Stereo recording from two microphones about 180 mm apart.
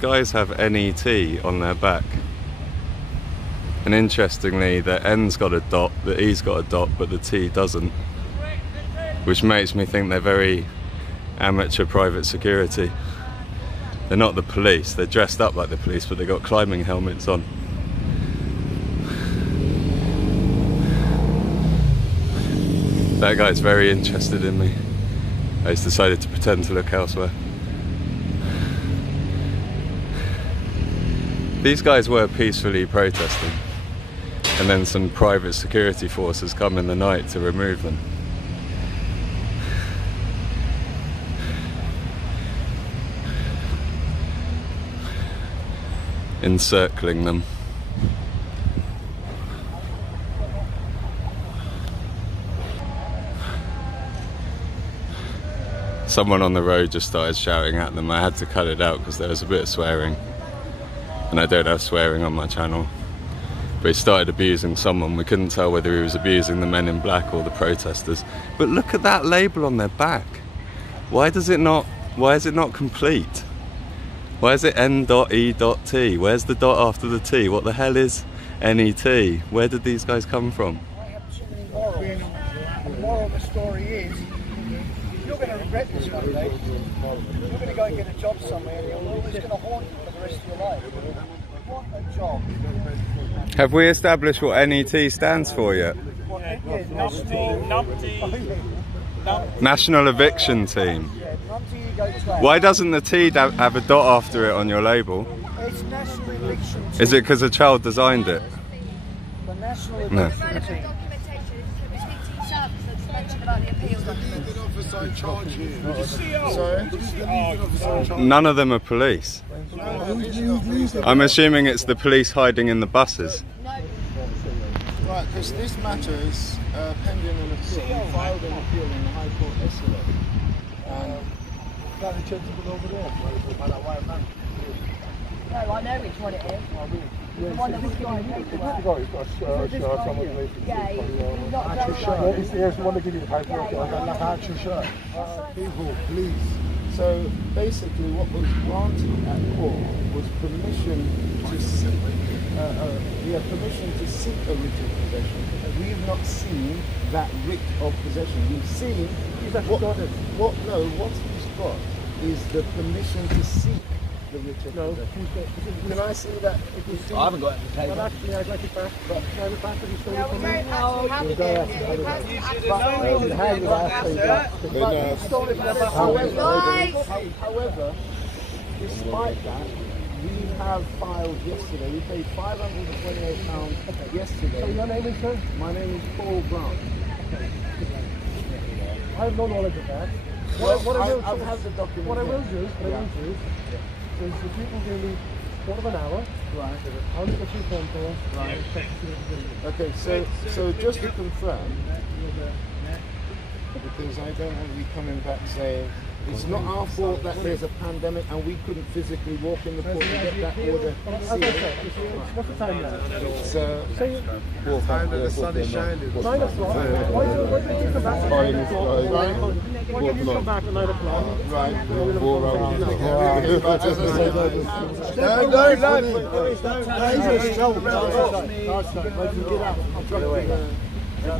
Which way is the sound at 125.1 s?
Centre (ahead or behind).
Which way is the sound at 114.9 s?
10° right (ahead or behind).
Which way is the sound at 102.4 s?
Centre (ahead or behind).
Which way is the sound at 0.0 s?
5° left (ahead or behind).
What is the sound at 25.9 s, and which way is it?
Speech, 5° left (ahead or behind).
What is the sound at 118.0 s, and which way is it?
Speech, centre (ahead or behind).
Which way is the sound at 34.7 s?
5° left (ahead or behind).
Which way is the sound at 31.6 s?
5° left (ahead or behind).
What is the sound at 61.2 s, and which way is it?
Speech, 5° left (ahead or behind).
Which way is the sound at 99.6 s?
5° right (ahead or behind).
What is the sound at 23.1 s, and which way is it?
Speech, 5° left (ahead or behind).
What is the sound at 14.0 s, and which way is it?
Speech, 5° left (ahead or behind).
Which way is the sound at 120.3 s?
15° right (ahead or behind).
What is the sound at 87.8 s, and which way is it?
Speech, 5° right (ahead or behind).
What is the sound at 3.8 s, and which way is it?
Speech, 5° left (ahead or behind).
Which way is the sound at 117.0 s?
40° right (ahead or behind).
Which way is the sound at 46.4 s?
5° left (ahead or behind).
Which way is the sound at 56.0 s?
5° left (ahead or behind).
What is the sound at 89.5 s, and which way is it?
Speech, 10° right (ahead or behind).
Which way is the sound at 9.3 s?
5° left (ahead or behind).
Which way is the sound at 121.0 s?
5° right (ahead or behind).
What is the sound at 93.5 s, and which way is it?
Speech, 5° right (ahead or behind).